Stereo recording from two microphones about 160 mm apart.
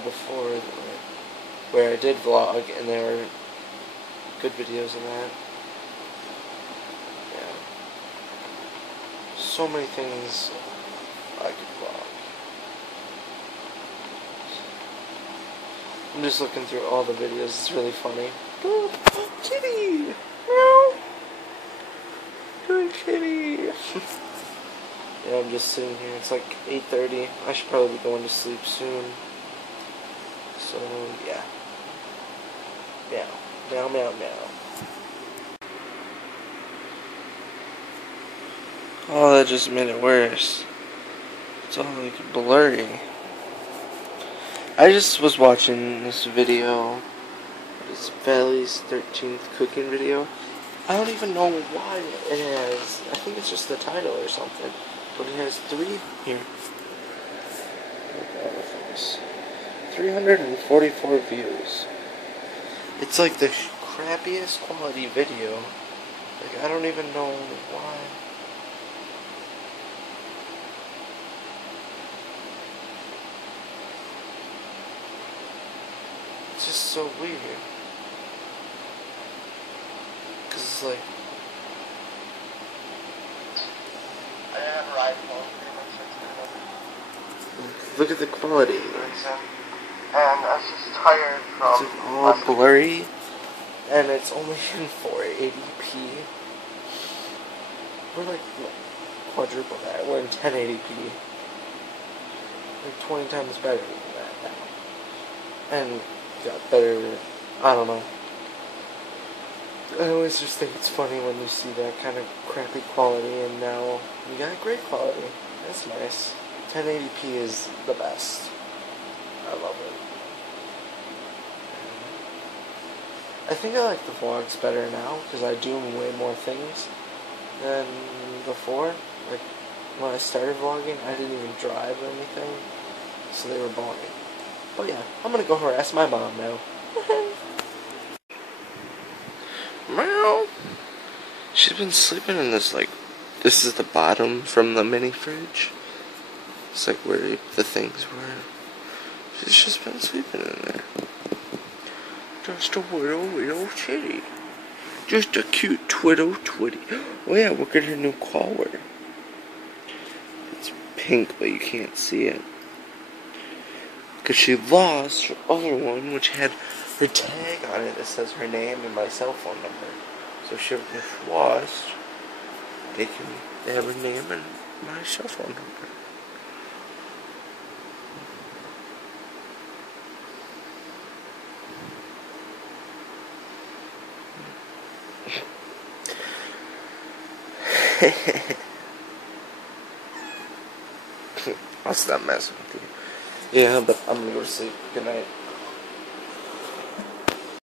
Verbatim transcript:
before where I did vlog, and there were good videos in that. Yeah. So many things I could vlog. I'm just looking through all the videos, it's really funny. Oh, kitty! No! Good kitty! Yeah, I'm just sitting here. It's like eight thirty. I should probably be going to sleep soon. So, yeah. Meow. Meow, meow, meow. Oh, that just made it worse. It's all like blurry. I just was watching this video. It's Valley's thirteenth cooking video. I don't even know why it has. I think it's just the title or something. But it has three here. three hundred forty-four views. It's like the crappiest quality video. Like, I don't even know why. It's just so weird. Cause it's like, look at the quality. And I was just tired from it's all blurry, and it's only in four eighty p. We're like quadruple that. We're in ten eighty p. Like twenty times better than that now. And got better. I don't know. I always just think it's funny when you see that kind of crappy quality, and now you got great quality. That's nice. ten eighty p is the best. I love it. I think I like the vlogs better now, because I do way more things than before. Like, when I started vlogging, I didn't even drive or anything, so they were boring. But yeah, I'm gonna go harass my mom now. Meow. She's been sleeping in this, like, this is the bottom from the mini fridge. It's like where the things were. She's just been sleeping in there. Just a little, little kitty. Just a cute twiddle twitty. Oh yeah, look at her new collar. It's pink, but you can't see it. Because she lost her other one, which had her tag on it that says her name and my cell phone number. So she was lost. They can they have her name and my cell phone number. I'll stop messing with you. Yeah, but I'm gonna go to sleep. Good night.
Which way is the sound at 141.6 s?
Centre (ahead or behind).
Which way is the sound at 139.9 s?
5° right (ahead or behind).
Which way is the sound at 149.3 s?
20° right (ahead or behind).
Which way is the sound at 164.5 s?
5° left (ahead or behind).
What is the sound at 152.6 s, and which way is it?
Speech, centre (ahead or behind).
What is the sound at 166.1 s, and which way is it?
Speech, centre (ahead or behind).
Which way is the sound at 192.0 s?
15° right (ahead or behind).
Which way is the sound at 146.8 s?
20° right (ahead or behind).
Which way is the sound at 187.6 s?
15° right (ahead or behind).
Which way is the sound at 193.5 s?
45° right (ahead or behind).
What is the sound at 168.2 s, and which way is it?
Speech, 15° right (ahead or behind).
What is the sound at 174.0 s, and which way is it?
Speech, 35° right (ahead or behind).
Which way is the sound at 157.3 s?
10° left (ahead or behind).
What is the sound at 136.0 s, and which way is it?
Speech, 5° right (ahead or behind).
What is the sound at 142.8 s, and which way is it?
Speech, 10° right (ahead or behind).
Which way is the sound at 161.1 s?
5° left (ahead or behind).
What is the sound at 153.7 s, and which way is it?
A man's voice, 5° left (ahead or behind).